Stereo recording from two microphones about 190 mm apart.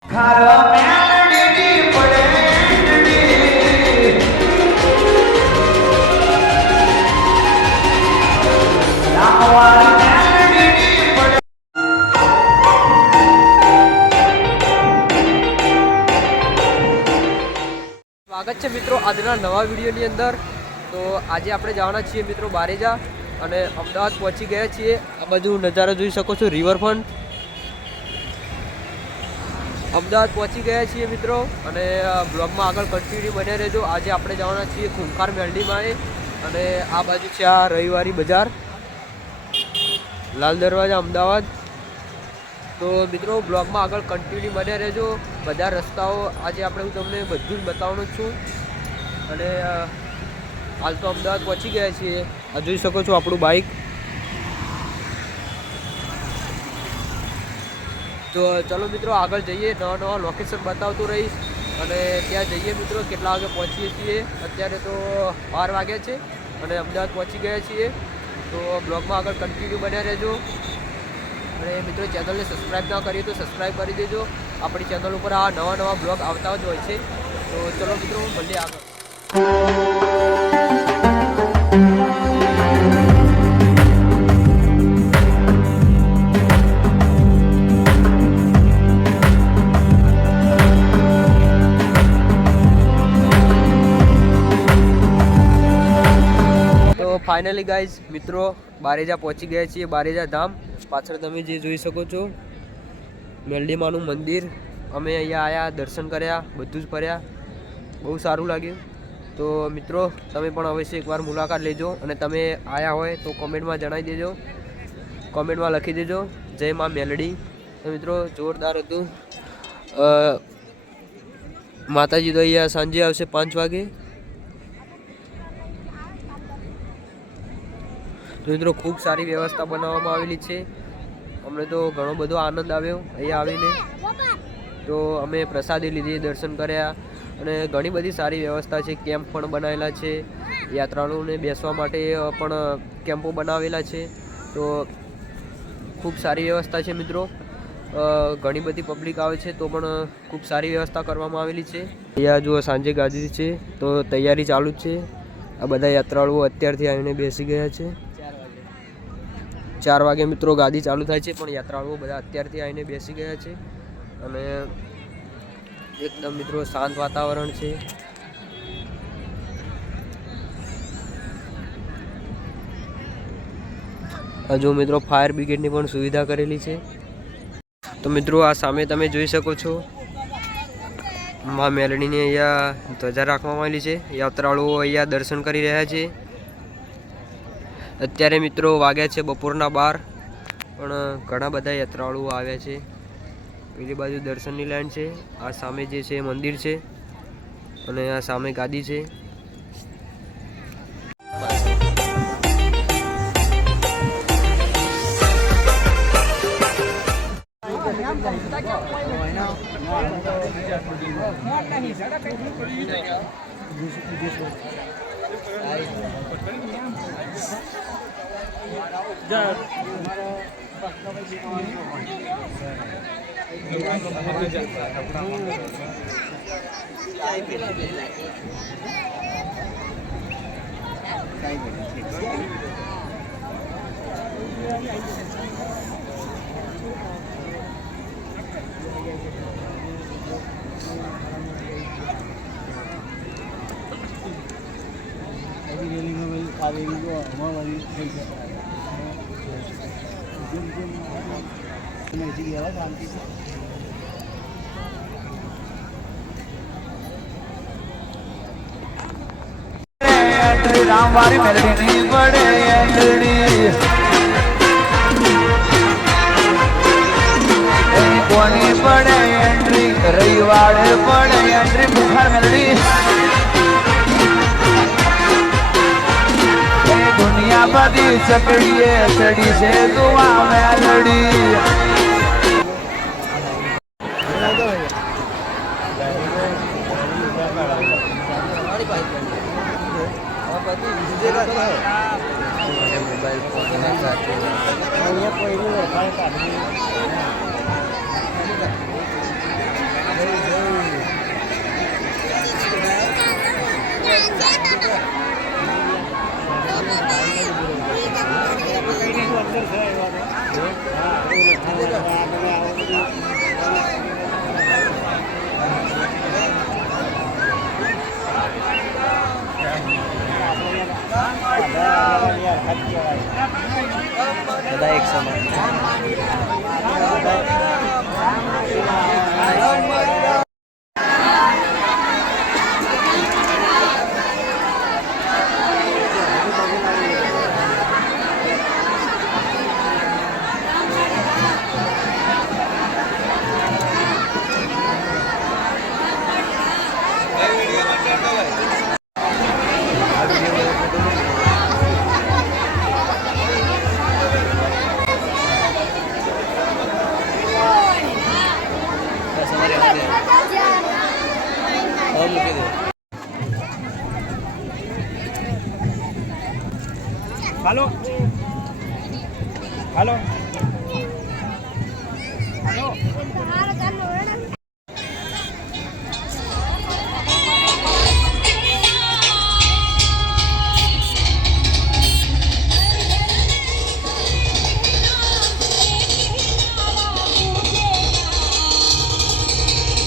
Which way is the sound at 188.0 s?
Centre (ahead or behind).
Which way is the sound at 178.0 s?
5° left (ahead or behind).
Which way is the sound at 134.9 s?
10° right (ahead or behind).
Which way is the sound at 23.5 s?
5° right (ahead or behind).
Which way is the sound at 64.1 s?
5° right (ahead or behind).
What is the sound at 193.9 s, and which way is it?
Speech, centre (ahead or behind).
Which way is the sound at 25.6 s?
10° left (ahead or behind).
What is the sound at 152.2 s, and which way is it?
Speech, 15° left (ahead or behind).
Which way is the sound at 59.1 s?
5° right (ahead or behind).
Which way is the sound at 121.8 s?
5° left (ahead or behind).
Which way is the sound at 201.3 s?
Centre (ahead or behind).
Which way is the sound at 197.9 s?
5° right (ahead or behind).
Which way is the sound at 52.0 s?
20° right (ahead or behind).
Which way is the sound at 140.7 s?
5° right (ahead or behind).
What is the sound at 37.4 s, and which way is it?
Speech, 10° left (ahead or behind).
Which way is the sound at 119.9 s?
5° left (ahead or behind).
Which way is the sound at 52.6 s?
10° left (ahead or behind).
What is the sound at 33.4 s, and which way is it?
Speech, 5° right (ahead or behind).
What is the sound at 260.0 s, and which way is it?
Music, centre (ahead or behind).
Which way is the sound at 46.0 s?
5° right (ahead or behind).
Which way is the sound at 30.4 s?
5° right (ahead or behind).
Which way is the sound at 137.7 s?
10° right (ahead or behind).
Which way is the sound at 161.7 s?
5° right (ahead or behind).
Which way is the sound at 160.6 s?
15° left (ahead or behind).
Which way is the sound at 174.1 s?
Centre (ahead or behind).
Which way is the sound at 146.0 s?
5° right (ahead or behind).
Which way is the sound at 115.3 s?
5° right (ahead or behind).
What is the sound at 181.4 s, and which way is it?
Speech, 5° left (ahead or behind).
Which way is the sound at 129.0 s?
10° right (ahead or behind).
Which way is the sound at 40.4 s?
10° left (ahead or behind).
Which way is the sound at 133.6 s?
45° left (ahead or behind).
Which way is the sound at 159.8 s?
15° left (ahead or behind).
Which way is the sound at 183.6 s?
Centre (ahead or behind).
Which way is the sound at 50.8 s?
5° right (ahead or behind).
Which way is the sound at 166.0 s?
Centre (ahead or behind).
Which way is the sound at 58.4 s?
65° right (ahead or behind).